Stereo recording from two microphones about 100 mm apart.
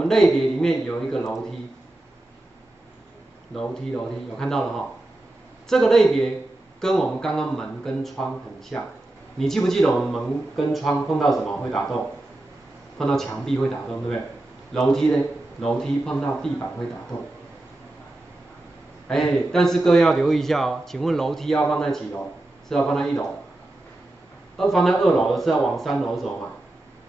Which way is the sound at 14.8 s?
5° left (ahead or behind).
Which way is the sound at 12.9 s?
5° left (ahead or behind).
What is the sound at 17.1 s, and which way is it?
Speech, 25° left (ahead or behind).